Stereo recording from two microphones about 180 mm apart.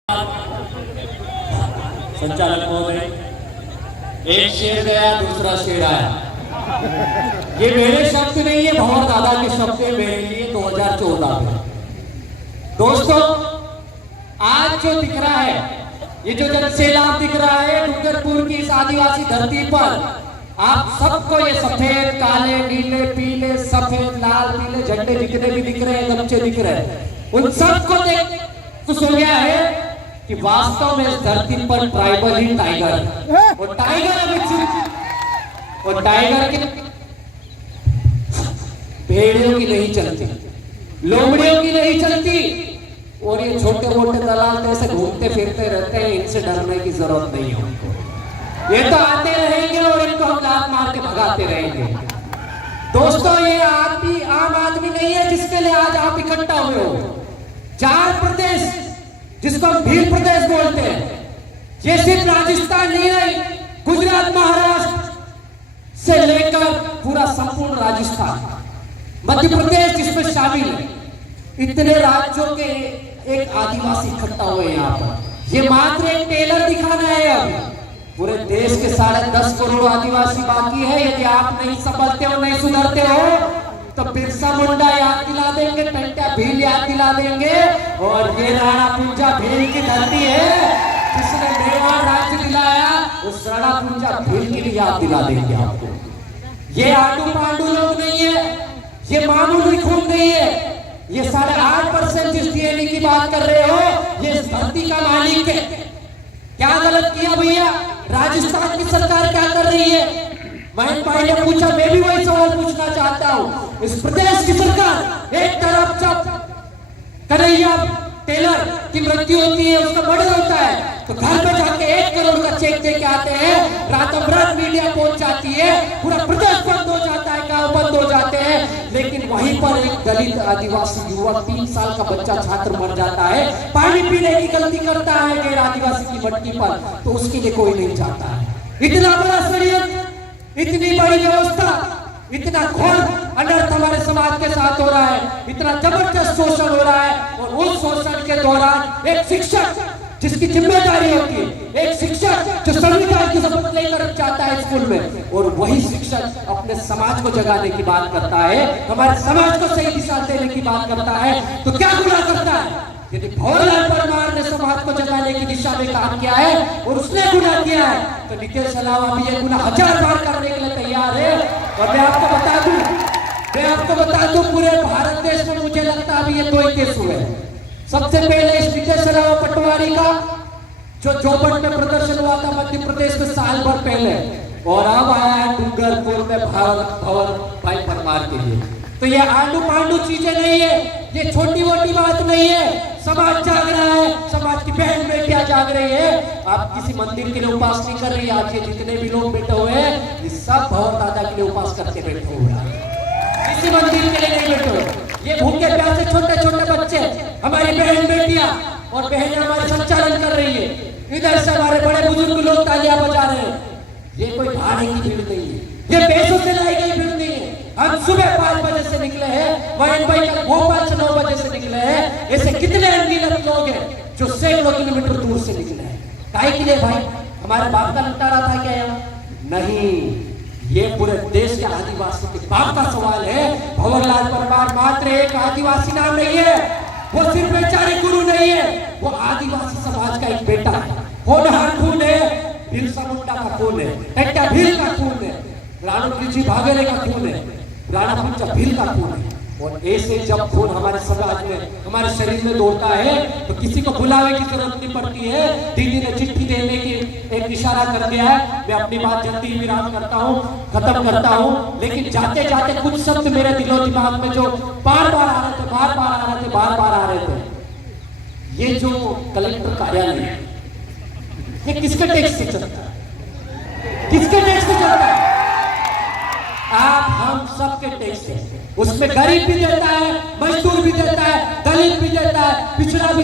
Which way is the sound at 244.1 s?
40° right (ahead or behind).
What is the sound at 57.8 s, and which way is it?
A man's voice, 40° right (ahead or behind).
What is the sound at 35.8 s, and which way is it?
A woman's voice, 40° right (ahead or behind).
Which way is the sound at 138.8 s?
40° right (ahead or behind).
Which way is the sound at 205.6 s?
40° right (ahead or behind).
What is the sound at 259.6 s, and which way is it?
A man's voice, 35° right (ahead or behind).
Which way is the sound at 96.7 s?
35° right (ahead or behind).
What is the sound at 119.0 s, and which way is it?
A man's voice, 40° right (ahead or behind).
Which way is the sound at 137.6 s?
40° right (ahead or behind).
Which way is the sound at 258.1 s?
40° right (ahead or behind).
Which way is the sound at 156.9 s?
40° right (ahead or behind).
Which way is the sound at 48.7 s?
40° right (ahead or behind).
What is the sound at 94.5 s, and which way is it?
A woman's voice, 40° right (ahead or behind).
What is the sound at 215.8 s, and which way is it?
A man's voice, 40° right (ahead or behind).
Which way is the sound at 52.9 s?
40° right (ahead or behind).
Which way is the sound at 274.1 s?
40° right (ahead or behind).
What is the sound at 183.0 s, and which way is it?
A man's voice, 40° right (ahead or behind).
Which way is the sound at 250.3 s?
40° right (ahead or behind).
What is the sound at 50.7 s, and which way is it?
Speech, 40° right (ahead or behind).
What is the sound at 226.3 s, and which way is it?
A man's voice, 40° right (ahead or behind).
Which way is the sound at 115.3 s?
40° right (ahead or behind).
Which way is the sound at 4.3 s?
40° right (ahead or behind).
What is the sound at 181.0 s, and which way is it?
A man's voice, 40° right (ahead or behind).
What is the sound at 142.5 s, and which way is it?
A man's voice, 40° right (ahead or behind).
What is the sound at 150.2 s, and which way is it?
A man's voice, 40° right (ahead or behind).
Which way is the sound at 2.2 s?
35° right (ahead or behind).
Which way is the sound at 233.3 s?
40° right (ahead or behind).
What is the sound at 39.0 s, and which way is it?
A woman's voice, 40° right (ahead or behind).